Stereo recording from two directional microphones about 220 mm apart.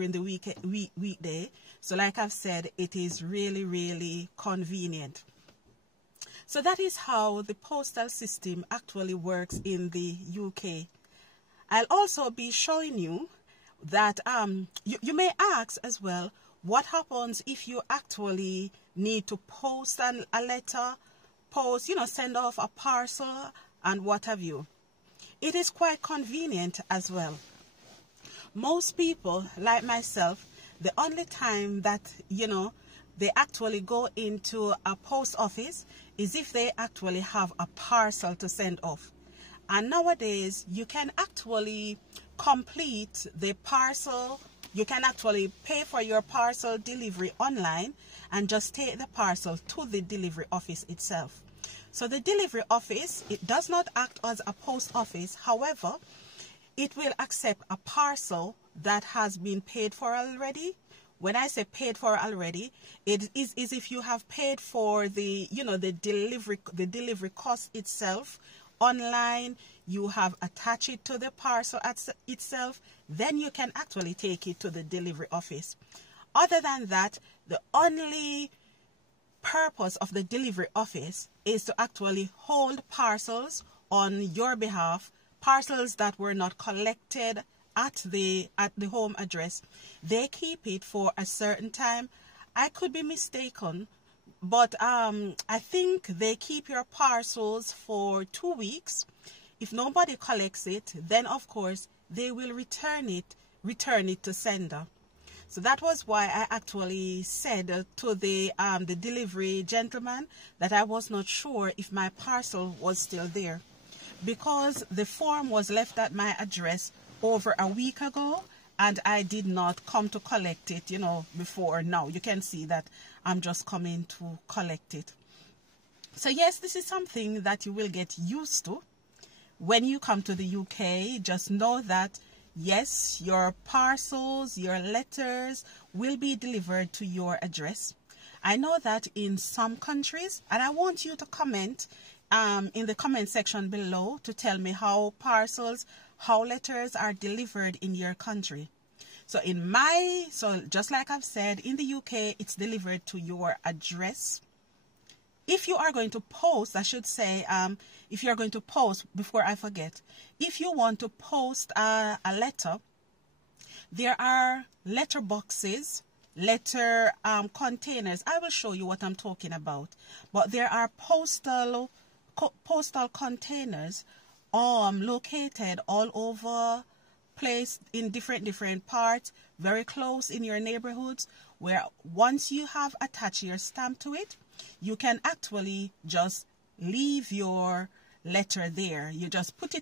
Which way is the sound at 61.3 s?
10° right (ahead or behind).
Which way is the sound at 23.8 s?
10° right (ahead or behind).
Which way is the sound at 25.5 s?
10° right (ahead or behind).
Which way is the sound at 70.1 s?
10° right (ahead or behind).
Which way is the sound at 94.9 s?
10° right (ahead or behind).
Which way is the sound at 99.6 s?
10° right (ahead or behind).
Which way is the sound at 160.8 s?
15° right (ahead or behind).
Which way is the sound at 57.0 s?
10° right (ahead or behind).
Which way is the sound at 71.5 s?
10° right (ahead or behind).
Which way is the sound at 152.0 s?
15° right (ahead or behind).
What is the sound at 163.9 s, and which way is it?
Speech, 15° right (ahead or behind).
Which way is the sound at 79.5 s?
10° right (ahead or behind).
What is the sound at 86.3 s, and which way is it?
Speech, 10° right (ahead or behind).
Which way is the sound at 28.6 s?
10° right (ahead or behind).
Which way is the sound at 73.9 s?
10° right (ahead or behind).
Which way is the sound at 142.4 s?
15° right (ahead or behind).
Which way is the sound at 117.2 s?
20° right (ahead or behind).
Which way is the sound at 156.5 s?
15° right (ahead or behind).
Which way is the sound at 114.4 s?
15° right (ahead or behind).